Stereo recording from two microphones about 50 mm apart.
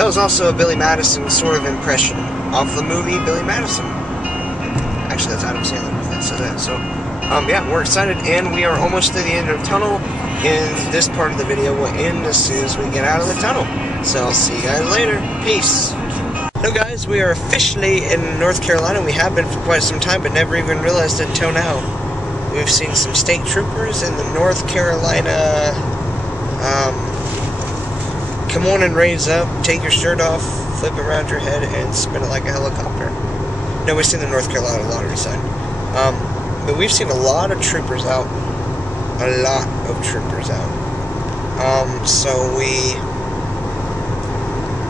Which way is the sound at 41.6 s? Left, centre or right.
Centre.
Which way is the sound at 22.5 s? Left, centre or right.
Centre.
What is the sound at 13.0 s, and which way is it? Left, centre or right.
Speech, left.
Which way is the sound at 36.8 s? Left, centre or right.
Centre.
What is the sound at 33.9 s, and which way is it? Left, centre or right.
Speech, centre.